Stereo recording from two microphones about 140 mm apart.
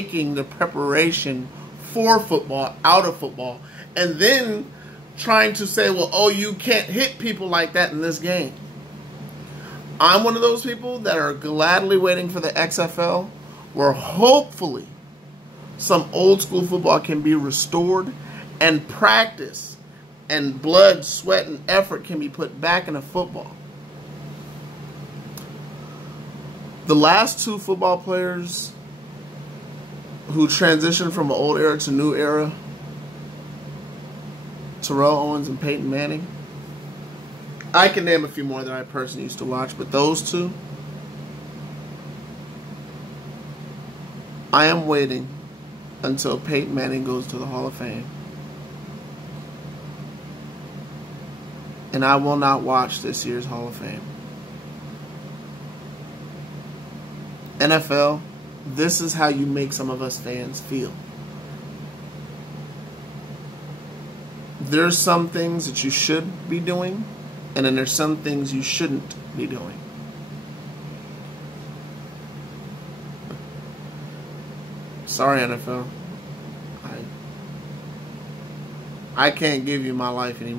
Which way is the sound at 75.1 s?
15° right (ahead or behind).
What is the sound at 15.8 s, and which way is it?
A man's voice, 10° right (ahead or behind).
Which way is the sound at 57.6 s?
15° right (ahead or behind).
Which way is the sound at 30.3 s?
15° right (ahead or behind).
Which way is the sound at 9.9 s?
10° right (ahead or behind).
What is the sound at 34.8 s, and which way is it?
Speech, 20° right (ahead or behind).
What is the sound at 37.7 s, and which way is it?
Speech, 15° right (ahead or behind).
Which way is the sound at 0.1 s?
15° right (ahead or behind).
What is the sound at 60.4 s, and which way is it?
Air conditioning, 15° right (ahead or behind).